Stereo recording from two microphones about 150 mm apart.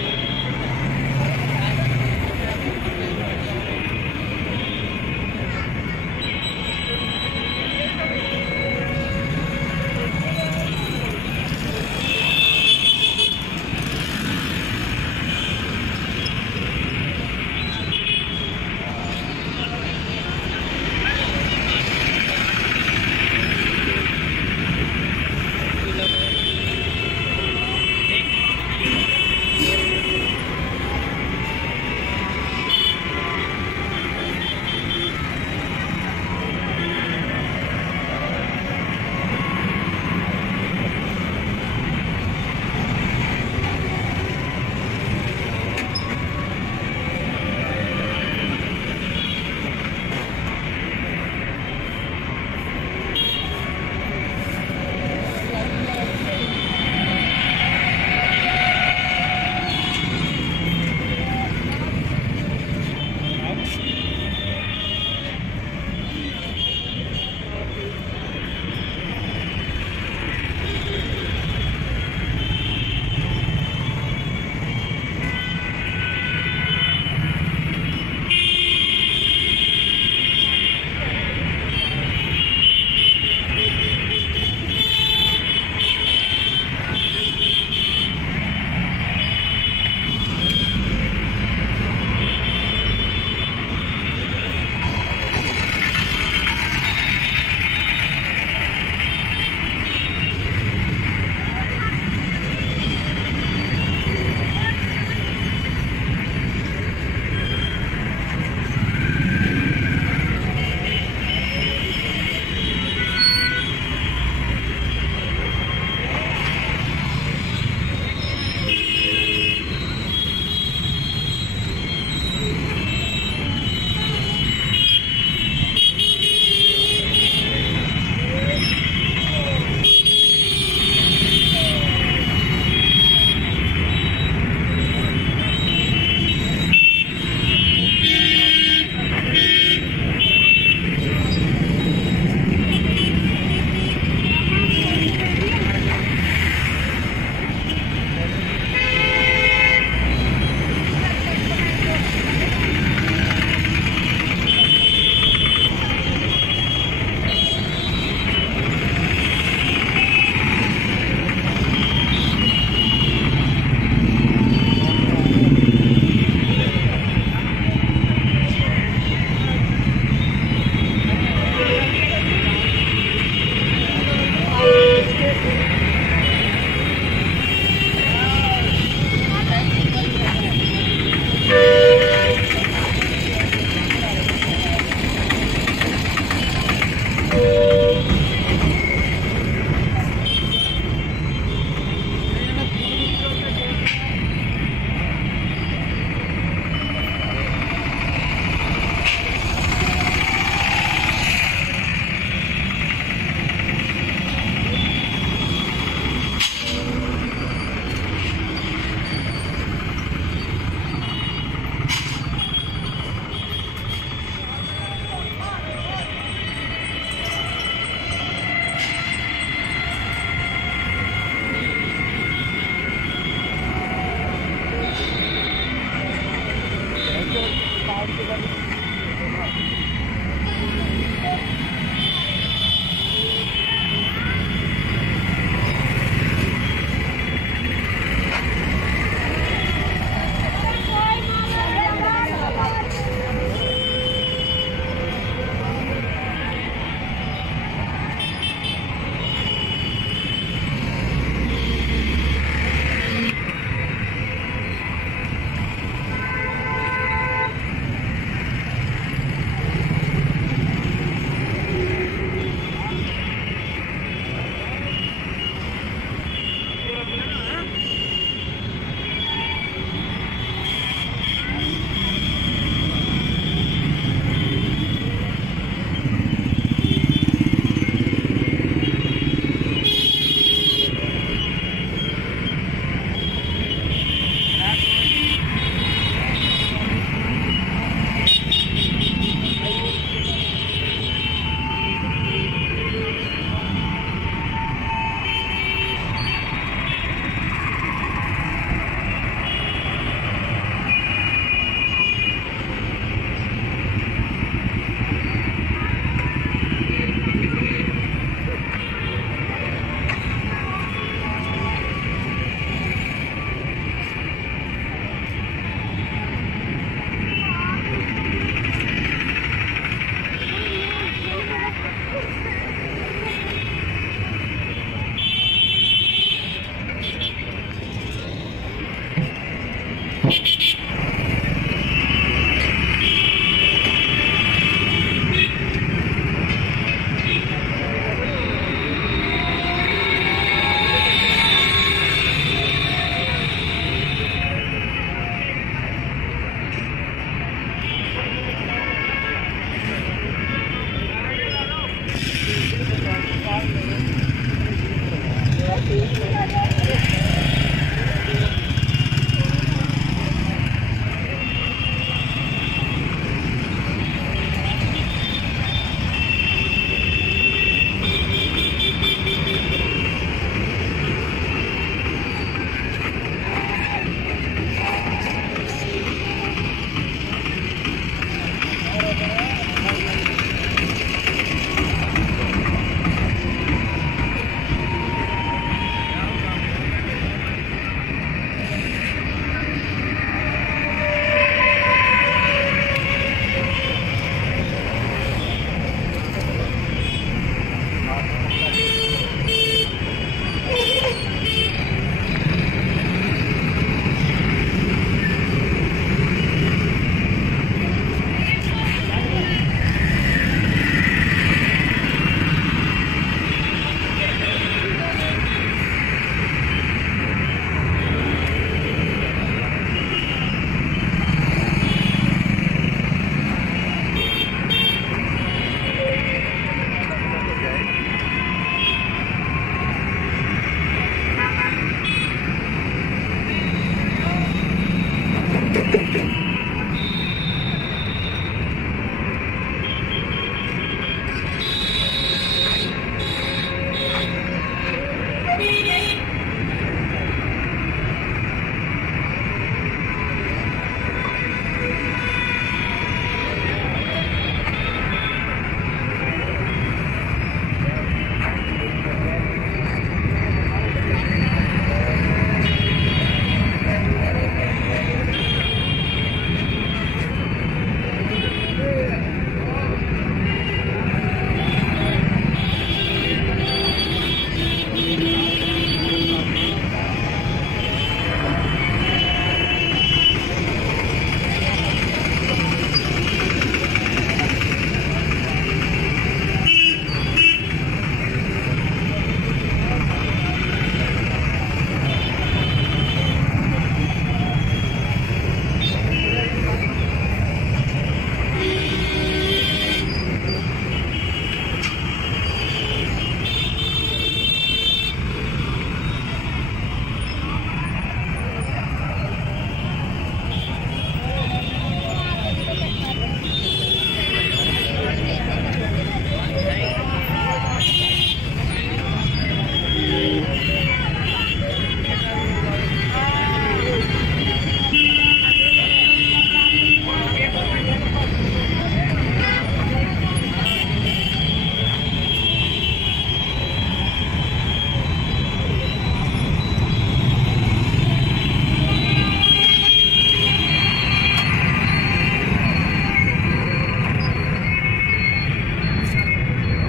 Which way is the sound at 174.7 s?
Centre (ahead or behind).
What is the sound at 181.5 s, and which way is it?
Music, centre (ahead or behind).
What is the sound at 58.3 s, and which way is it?
Music, centre (ahead or behind).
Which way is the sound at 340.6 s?
20° left (ahead or behind).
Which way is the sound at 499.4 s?
20° left (ahead or behind).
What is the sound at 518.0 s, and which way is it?
Vehicle, centre (ahead or behind).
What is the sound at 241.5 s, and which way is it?
Vehicle, 20° left (ahead or behind).